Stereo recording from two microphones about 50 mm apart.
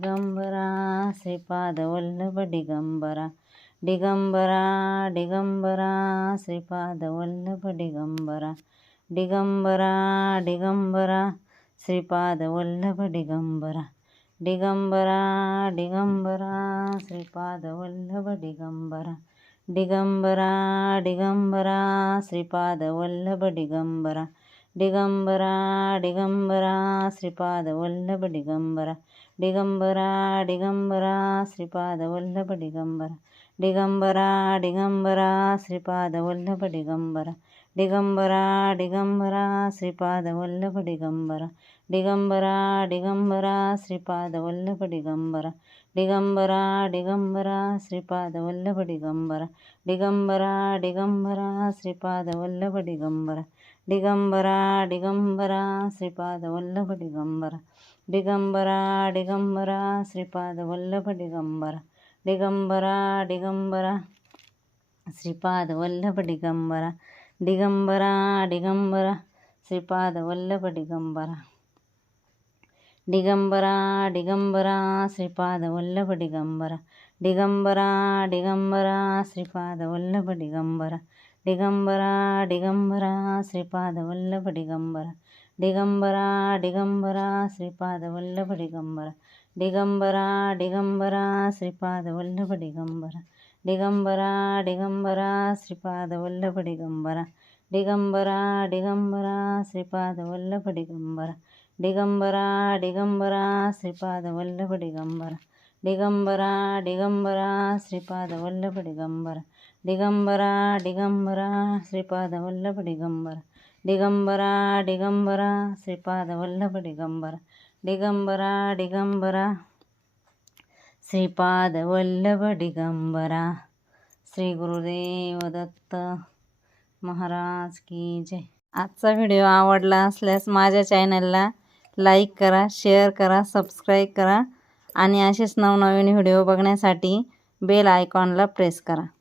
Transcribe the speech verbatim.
दिगंबरा श्रीपादवल्लभ दिगंबरा दिगंबरा दिगंबरा श्रीपादवल्लभ दिगंबरा दिगंबरा दिगंबरा श्रीपादवल्लभ दिगंबरा दिगंबरा दिगंबरा श्रीपादवल्लभ दिगंबरा दिगंबरा दिगंबरा श्रीपादवल्लभ दिगंबरा दिगंबरा दिगंबरा श्रीपादवल्लभ दिगंबरा दिगंबरा दिगंबरा श्रीपादवल्लभ दिगंबरा दिगंबरा दिगंबरा श्रीपादवल्लभ दिगंबरा दिगंबरा दिगंबरा श्रीपादवल्लभ दिगंबरा दिगंबरा दिगंबरा श्रीपादवल्लभ दिगंबरा दिगंबरा दिगंबरा श्रीपादवल्लभ दिगंबरा दिगंबरा दिगंबरा श्रीपादवल्लभ दिगंबरा दिगंबरा दिगंबरा श्रीपादवल्लभ दिगंबरा दिगंबरा दिगंबरा श्रीपादवल्लभ दिगंबरा दिगंबरा दिगंबरा श्रीपादवल्लभ दिगंबरा दिगंबरा दिगंबरा श्रीपादवल्लभ दिगंबरा दिगंबरा दिगंबरा श्रीपादवल्लभ दिगंबरा दिगंबरा दिगंबरा श्रीपादवल्लभ दिगंबरा दिगंबरा दिगंबरा श्रीपादवल्लभ दिगंबरा दिगंबरा दिगंबरा श्रीपादवल्लभ दिगंबरा दिगंबरा दिगंबरा श्रीपादवल्लभ दिगंबरा दिगंबरा दिगंबरा श्रीपादवल्लभ दिगंबरा दिगंबरा दिगंबरा श्रीपादवल्लभ दिगंबरा दिगंबरा दिगंबरा श्रीपादवल्लभ दिगंबरा दिगंबरा दिगंबरा श्रीपादवल्लभ दिगंबरा दिगंबरा दिगंबरा श्रीपादवल्लभ दिगंबरा दिगंबरा दिगंबरा श्रीपादवल्लभ दिगंबरा दिगंबरा दिगंबरा श्रीपादवल्लभ दिगंबरा। श्री गुरुदेव दत्त महाराज की जय। आजचा व्हिडिओ आवडला असल्यास माझ्या चॅनलला लाईक करा, शेअर करा, सबस्क्राईब करा आणि असेच नवनवीन व्हिडिओ बघण्यासाठी बेल आयकॉनला प्रेस करा।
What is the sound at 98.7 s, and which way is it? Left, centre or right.
Speech, left.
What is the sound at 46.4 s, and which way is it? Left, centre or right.
Speech, centre.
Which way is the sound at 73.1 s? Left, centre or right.
Centre.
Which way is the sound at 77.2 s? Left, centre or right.
Left.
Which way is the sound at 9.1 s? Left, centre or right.
Centre.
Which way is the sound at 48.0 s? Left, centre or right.
Centre.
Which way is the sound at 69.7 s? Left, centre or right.
Centre.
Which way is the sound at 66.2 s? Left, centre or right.
Left.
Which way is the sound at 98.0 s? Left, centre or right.
Centre.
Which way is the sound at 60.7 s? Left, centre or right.
Left.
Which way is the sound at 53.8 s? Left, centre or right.
Left.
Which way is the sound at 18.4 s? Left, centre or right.
Centre.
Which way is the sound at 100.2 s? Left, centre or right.
Left.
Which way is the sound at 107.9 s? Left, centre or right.
Centre.